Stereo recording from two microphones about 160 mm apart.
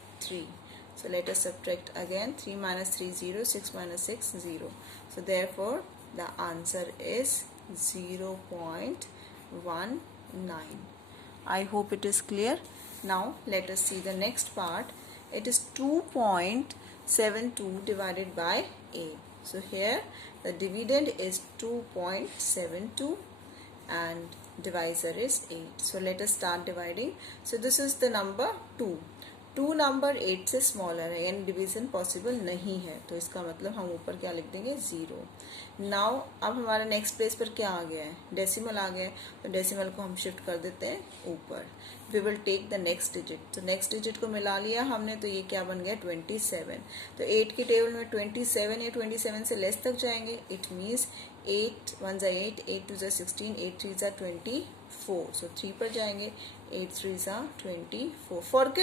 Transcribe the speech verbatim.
three. So let us subtract again. Three minus three, zero. Six minus six, zero. So therefore the answer is zero point one nine. I hope it is clear. Now let us see the next part. It is two point seven two divided by A. So here the dividend is two point seven two and divisor is eight. So let us start dividing. So this is the number two. To number eight से smaller है यानी division possible नहीं है, तो इसका मतलब हम ऊपर क्या लिख देंगे, ज़ीरो. नाउ अब हमारा नेक्स्ट प्लेस पर क्या आ गया है, डेसिमल आ गया है, तो डेसिमल को हम शिफ्ट कर देते हैं ऊपर. We will take the next digit. तो नेक्स्ट डिजिट को मिला लिया हमने, तो ये क्या बन गया, ट्वेंटी सेवन. तो एट की टेबल में ट्वेंटी सेवन या ट्वेंटी सेवन से लेस तक जाएंगे. इट मीन्स एट वन ज़ा एट, एट टू ज़ा सिक्सटीन, एट थ्री ज़ा ट्वेंटी फोर. सो थ्री पर जाएंगे, एट थ्री ज़ा ट्वेंटी फोर. फॉर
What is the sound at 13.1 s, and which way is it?
A woman's voice, 20° right (ahead or behind).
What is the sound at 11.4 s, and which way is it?
A woman's voice, 10° right (ahead or behind).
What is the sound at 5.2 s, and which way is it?
A woman's voice, 20° right (ahead or behind).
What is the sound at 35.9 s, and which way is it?
A woman's voice, 20° right (ahead or behind).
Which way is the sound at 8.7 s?
20° right (ahead or behind).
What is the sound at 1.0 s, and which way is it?
A woman's voice, 20° right (ahead or behind).